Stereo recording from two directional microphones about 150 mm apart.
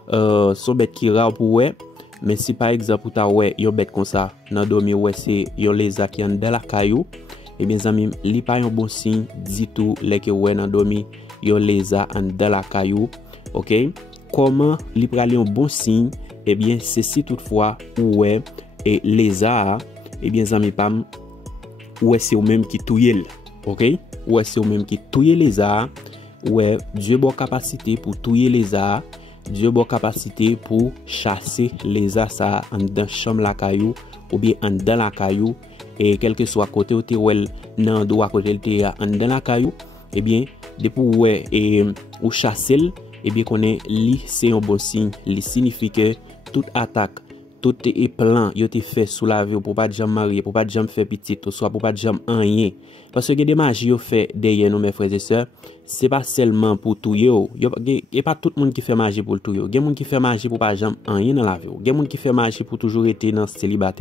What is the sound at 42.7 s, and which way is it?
Speech, 40° left (ahead or behind).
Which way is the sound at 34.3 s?
35° left (ahead or behind).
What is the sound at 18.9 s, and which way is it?
Speech, 45° left (ahead or behind).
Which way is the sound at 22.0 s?
45° left (ahead or behind).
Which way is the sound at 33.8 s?
Centre (ahead or behind).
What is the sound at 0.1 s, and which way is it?
Speech, 35° left (ahead or behind).